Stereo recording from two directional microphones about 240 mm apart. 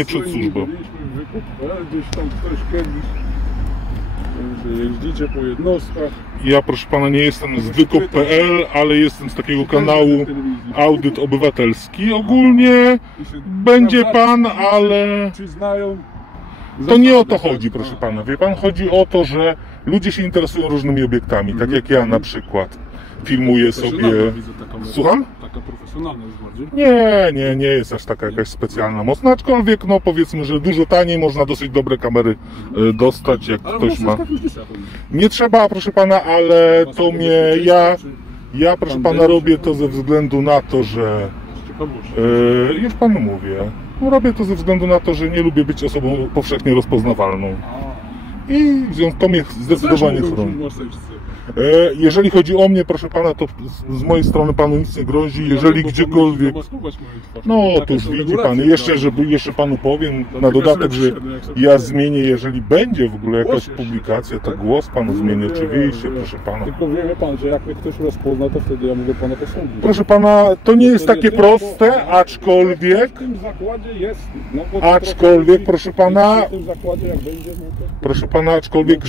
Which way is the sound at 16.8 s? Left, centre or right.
Centre.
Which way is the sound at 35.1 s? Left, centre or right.
Centre.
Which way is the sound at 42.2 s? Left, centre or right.
Centre.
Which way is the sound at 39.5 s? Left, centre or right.
Centre.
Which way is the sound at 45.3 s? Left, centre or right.
Right.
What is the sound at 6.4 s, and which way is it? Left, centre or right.
Speech, centre.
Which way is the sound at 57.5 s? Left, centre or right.
Centre.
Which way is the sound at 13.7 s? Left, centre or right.
Centre.